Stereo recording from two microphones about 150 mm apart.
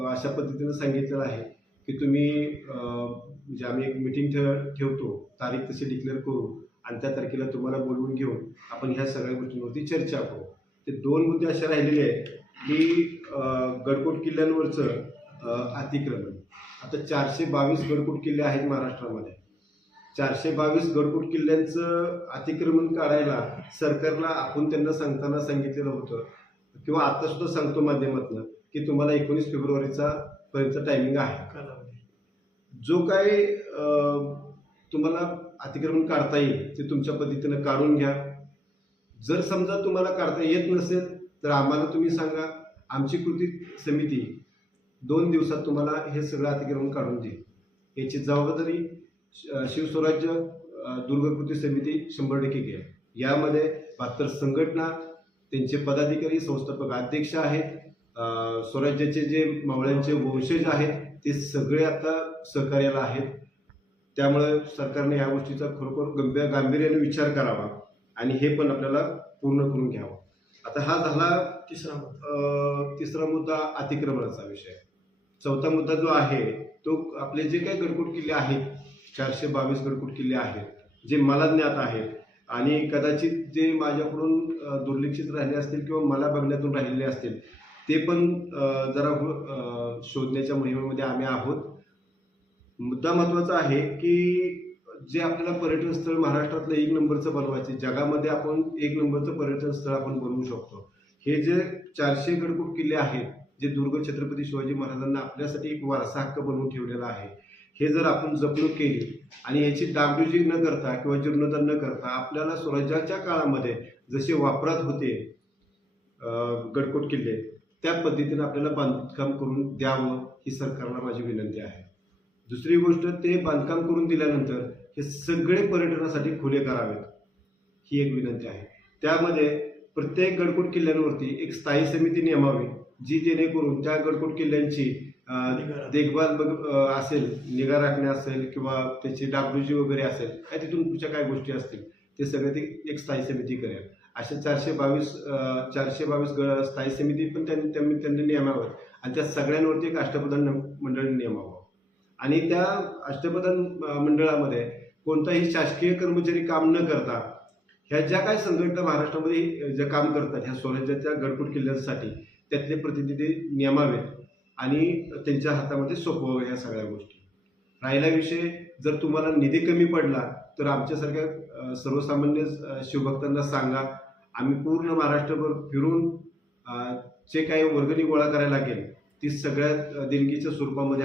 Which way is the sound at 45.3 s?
15° left (ahead or behind).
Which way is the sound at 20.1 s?
15° left (ahead or behind).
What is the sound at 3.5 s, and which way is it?
A man's voice, 15° left (ahead or behind).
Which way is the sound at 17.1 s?
10° left (ahead or behind).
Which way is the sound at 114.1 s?
15° left (ahead or behind).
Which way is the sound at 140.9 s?
15° left (ahead or behind).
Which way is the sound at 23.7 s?
15° left (ahead or behind).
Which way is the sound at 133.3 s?
15° left (ahead or behind).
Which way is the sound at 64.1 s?
15° left (ahead or behind).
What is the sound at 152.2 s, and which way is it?
Speech, 15° left (ahead or behind).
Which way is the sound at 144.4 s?
15° left (ahead or behind).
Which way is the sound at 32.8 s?
15° left (ahead or behind).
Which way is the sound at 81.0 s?
15° left (ahead or behind).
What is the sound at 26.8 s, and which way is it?
A man's voice, 15° left (ahead or behind).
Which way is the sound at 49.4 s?
15° left (ahead or behind).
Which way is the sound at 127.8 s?
15° left (ahead or behind).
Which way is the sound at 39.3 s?
15° left (ahead or behind).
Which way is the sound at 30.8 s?
15° left (ahead or behind).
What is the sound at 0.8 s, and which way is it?
A man's voice, 10° left (ahead or behind).